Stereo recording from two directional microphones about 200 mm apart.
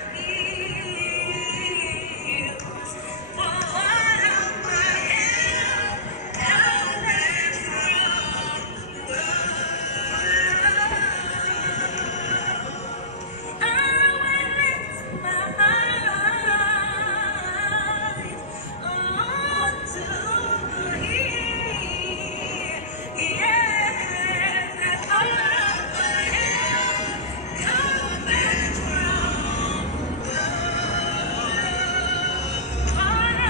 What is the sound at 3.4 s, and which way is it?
Music, 35° left (ahead or behind).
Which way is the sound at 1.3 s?
35° left (ahead or behind).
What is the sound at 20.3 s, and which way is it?
Music, 35° left (ahead or behind).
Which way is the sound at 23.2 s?
35° left (ahead or behind).